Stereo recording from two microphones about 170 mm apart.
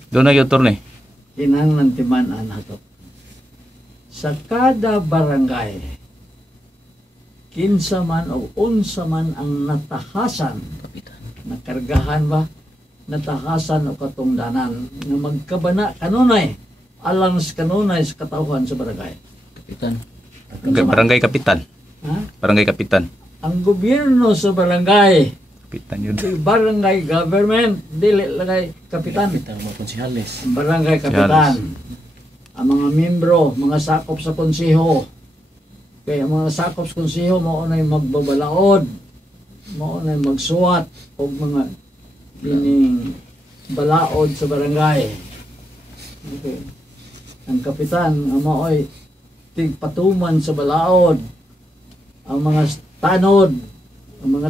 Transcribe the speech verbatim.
Doon na yung turne. Tinanantiman anak. Sa kada barangay, kinsa man o unsa man ang natahasan, nakargahan ba, natahasan o katungdanan, na magkabana kanunay, alang sa kanunay sa katauhan sa barangay. Kapitan. Barangay kapitan. Ha? Barangay kapitan. Ang gobyerno sa barangay, kapitan yun. Barangay government, dili lagay kapitan. Kapitan, mga konsihales. Barangay kapitan. Ang mga membro, mga sakop sa konseho. Kaya mga sakop sa konseho, maunay magbabalaod, maunay magsuwat, o mga dining balaod sa barangay. Okay. Ang kapitan, ang maoy tigpatuman sa balaod, ang mga tanod, ang mga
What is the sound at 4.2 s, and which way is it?
Speech, centre (ahead or behind).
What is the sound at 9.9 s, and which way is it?
Speech, centre (ahead or behind).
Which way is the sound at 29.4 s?
75° right (ahead or behind).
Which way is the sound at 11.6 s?
Centre (ahead or behind).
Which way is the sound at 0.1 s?
5° right (ahead or behind).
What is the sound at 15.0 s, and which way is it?
Speech, centre (ahead or behind).